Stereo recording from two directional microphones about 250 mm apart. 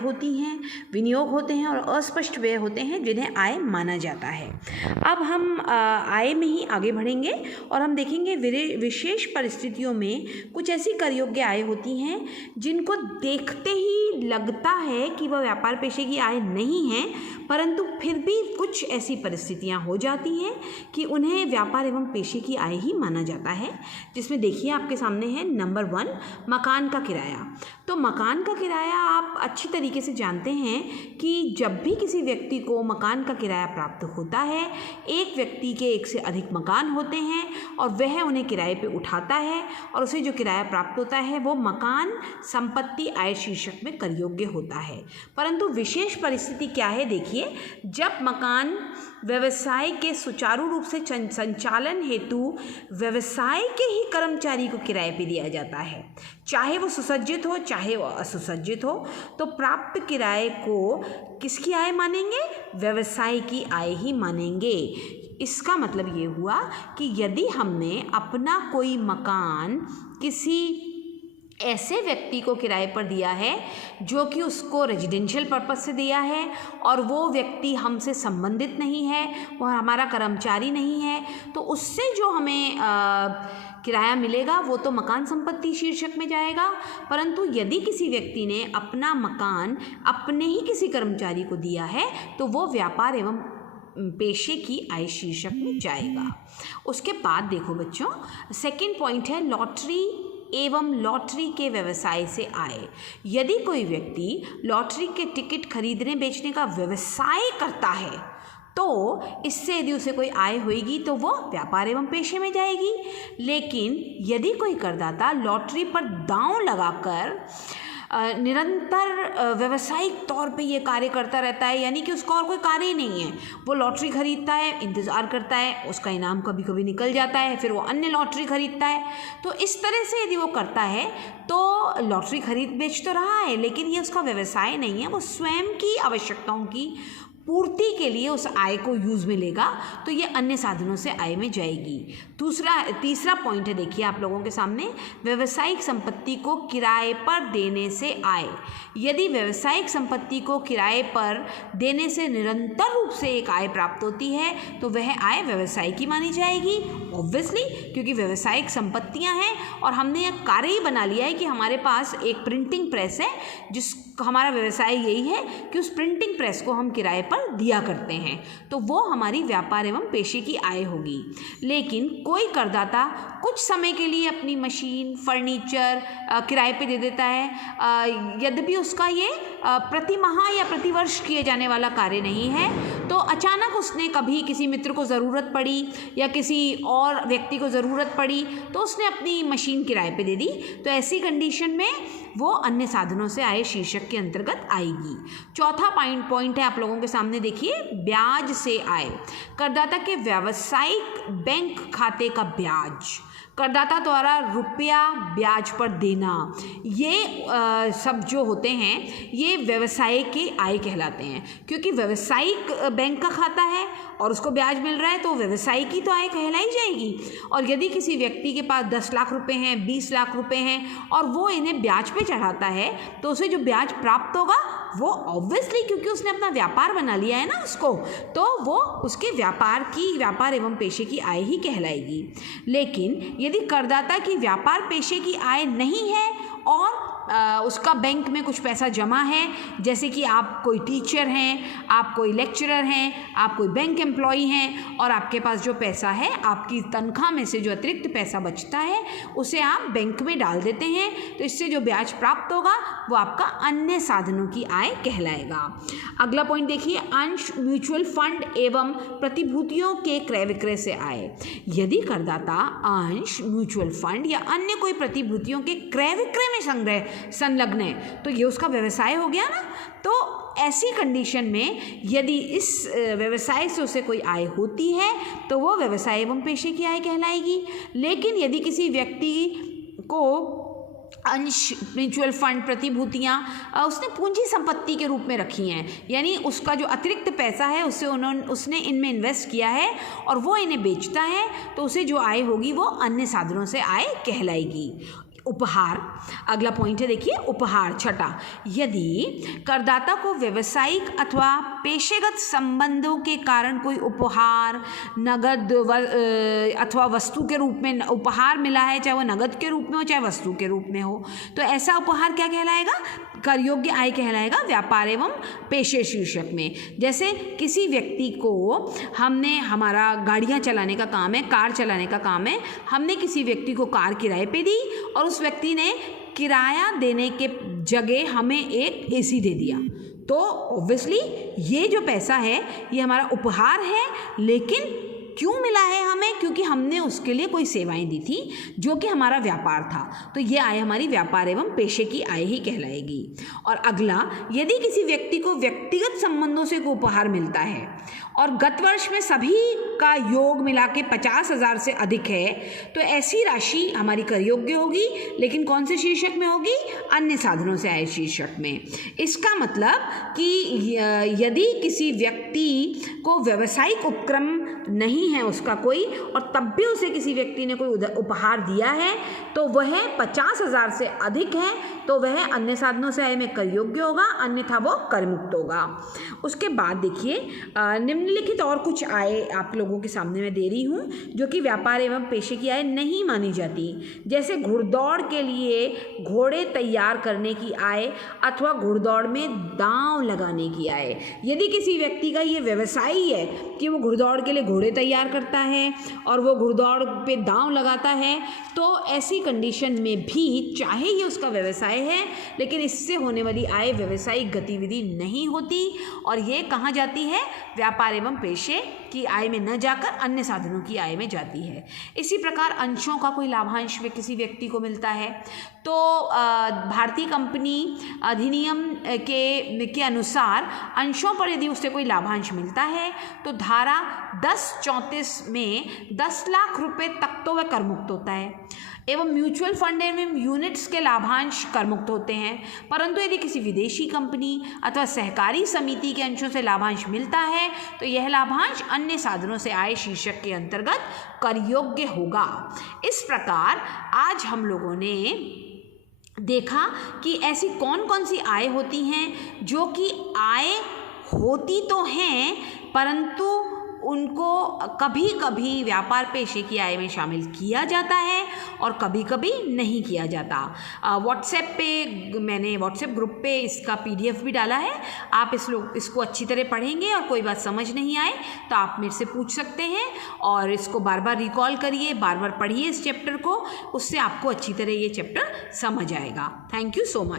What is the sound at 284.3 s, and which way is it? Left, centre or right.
A woman's voice, left.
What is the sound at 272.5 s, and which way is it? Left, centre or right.
A woman's voice, left.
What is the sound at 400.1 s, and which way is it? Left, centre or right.
A woman's voice, centre.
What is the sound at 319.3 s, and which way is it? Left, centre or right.
A woman's voice, left.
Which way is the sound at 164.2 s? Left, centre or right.
Centre.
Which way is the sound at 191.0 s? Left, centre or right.
Centre.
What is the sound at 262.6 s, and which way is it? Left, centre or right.
A woman's voice, left.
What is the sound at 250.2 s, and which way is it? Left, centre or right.
A woman's voice, centre.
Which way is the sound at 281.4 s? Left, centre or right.
Centre.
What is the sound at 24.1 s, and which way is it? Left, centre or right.
A woman's voice, centre.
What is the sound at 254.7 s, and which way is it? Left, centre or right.
A woman's voice, left.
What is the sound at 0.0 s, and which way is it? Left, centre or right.
A woman's voice, centre.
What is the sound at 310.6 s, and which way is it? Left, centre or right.
A man's voice, left.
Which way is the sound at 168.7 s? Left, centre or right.
Centre.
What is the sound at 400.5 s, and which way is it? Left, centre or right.
A woman's voice, left.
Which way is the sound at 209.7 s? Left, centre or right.
Left.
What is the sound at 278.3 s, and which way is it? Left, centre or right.
A woman's voice, left.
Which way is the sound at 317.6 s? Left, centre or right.
Left.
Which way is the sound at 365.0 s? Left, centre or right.
Centre.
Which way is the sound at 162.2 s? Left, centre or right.
Centre.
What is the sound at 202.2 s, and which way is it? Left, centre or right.
A man's voice, centre.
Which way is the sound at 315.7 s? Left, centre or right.
Left.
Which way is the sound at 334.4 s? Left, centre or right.
Left.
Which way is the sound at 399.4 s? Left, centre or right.
Left.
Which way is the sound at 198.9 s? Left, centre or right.
Left.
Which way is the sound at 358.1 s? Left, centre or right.
Left.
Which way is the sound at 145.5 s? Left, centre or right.
Centre.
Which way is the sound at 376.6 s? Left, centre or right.
Centre.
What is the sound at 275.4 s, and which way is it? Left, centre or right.
A woman's voice, left.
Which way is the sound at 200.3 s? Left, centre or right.
Centre.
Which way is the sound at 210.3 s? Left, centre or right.
Centre.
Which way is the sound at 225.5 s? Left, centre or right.
Centre.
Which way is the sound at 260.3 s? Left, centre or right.
Left.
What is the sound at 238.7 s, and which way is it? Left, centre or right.
A woman's voice, centre.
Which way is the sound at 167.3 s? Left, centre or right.
Centre.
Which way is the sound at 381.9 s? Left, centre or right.
Centre.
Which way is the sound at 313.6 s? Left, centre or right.
Left.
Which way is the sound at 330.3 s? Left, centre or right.
Left.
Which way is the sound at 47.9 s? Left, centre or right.
Centre.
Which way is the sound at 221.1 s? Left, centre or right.
Left.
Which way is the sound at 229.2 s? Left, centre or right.
Centre.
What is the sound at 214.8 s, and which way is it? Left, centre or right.
A woman's voice, centre.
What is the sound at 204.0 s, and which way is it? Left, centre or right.
A woman's voice, centre.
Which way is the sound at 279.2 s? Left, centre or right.
Centre.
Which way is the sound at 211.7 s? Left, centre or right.
Centre.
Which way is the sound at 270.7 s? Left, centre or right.
Centre.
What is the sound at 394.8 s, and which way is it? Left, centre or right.
A woman's voice, left.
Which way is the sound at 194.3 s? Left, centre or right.
Left.